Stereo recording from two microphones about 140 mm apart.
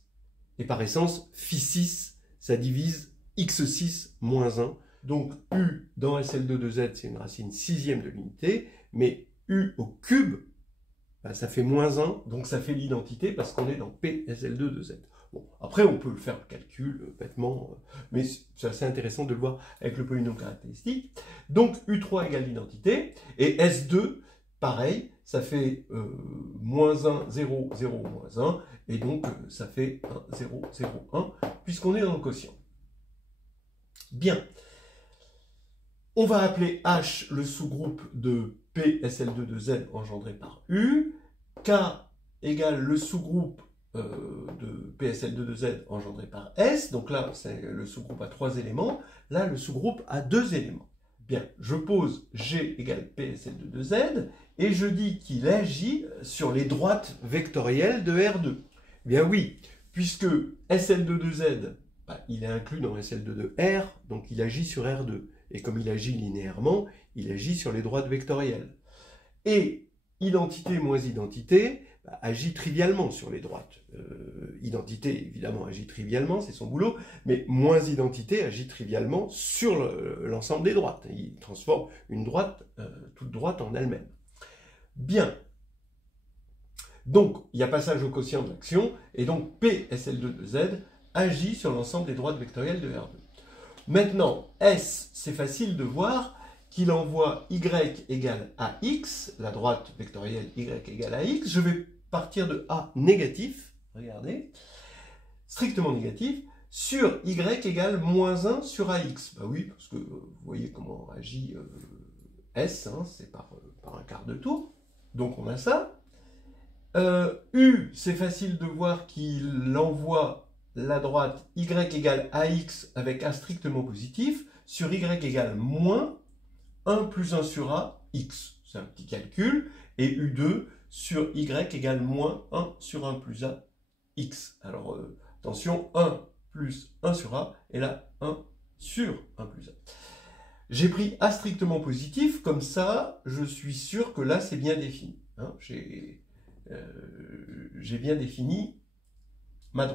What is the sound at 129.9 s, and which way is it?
Speech, centre (ahead or behind).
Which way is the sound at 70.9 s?
10° right (ahead or behind).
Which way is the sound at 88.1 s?
5° right (ahead or behind).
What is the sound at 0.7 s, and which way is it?
Speech, 10° right (ahead or behind).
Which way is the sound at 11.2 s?
15° right (ahead or behind).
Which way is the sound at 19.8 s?
Centre (ahead or behind).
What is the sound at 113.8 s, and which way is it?
A man's voice, 15° right (ahead or behind).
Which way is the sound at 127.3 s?
Centre (ahead or behind).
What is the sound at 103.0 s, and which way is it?
Speech, 10° right (ahead or behind).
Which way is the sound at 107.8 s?
5° left (ahead or behind).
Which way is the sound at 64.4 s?
10° right (ahead or behind).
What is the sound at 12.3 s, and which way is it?
Speech, 5° right (ahead or behind).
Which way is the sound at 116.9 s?
5° right (ahead or behind).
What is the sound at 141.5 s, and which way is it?
Speech, centre (ahead or behind).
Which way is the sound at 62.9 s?
10° right (ahead or behind).